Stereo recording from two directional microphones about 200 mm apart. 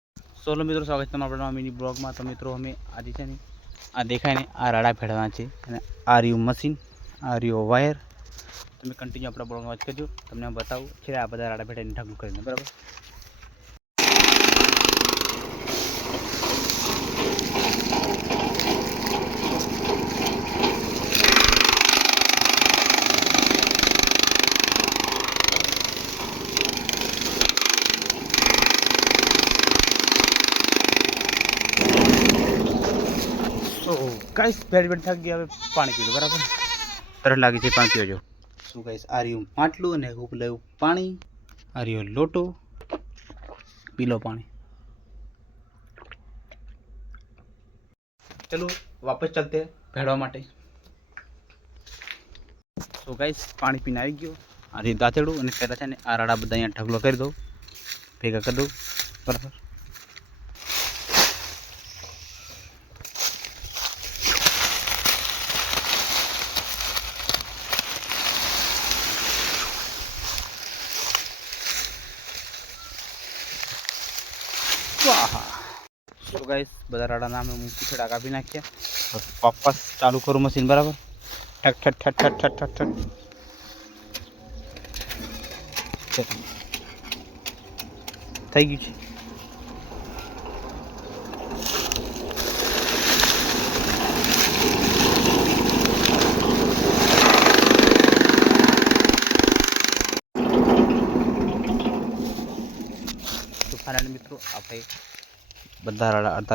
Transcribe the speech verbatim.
Solo મિત્રો સ્વાગત છે આપણા મિની બ્લોગમાં। તો મિત્રો અમે આજે છે ને આ દેખાય ને આ રાડા ફેરવાના છે અને આ રહ્યું મશીન, આ રહ્યો વાયર। તમે કન્ટિન્યુ આપણા બ્લોગમાં વાત કરજો, તમને બતાવું છે આ બધા રાડા ફેરવીને ઢગલું કરીને, બરાબર। गाइस बैठ बैठ थक गया, पानी पी लो, बराबर। तरह लागी थी पानी पीओ जो। सो गाइस आ रही માટલું અને ઉપલે પાણી, આ રહ્યો લોટો, પી લો पानी। चलो वापस चलते हैं भेड़वा माटे। सो गाइस पानी पीने आई गयो, आ रही दांतेड़ू અને પહેલા છે ને આ રાડા બધા અહીંયા ઢગલો કરી દો, ભેગા કરી દો, બરાબર। तो गाइस बधा राड़ा नाम हूँ पीछड़ा कापी नाख्या, वापस चालू करूँ मशीन, बराबर। ठक ठक ठक ठक ठक ठक ठक थी गयु है। तो फाइनल मित्रों आप બધા રાડા અડધા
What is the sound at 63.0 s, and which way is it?
Walk, 35° right (ahead or behind).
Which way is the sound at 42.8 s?
15° right (ahead or behind).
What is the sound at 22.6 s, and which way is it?
Jackhammer, 5° right (ahead or behind).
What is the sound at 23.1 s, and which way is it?
Jackhammer, 20° right (ahead or behind).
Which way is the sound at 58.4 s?
60° right (ahead or behind).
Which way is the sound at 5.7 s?
10° left (ahead or behind).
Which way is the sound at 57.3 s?
60° right (ahead or behind).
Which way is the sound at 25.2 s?
10° left (ahead or behind).